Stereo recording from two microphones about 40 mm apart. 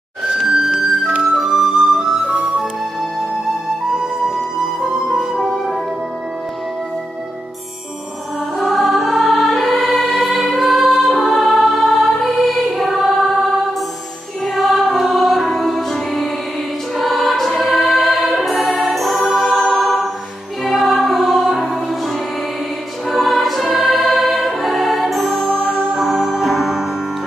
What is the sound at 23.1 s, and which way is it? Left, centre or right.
Music, centre.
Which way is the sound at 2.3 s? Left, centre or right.
Right.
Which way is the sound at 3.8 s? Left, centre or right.
Centre.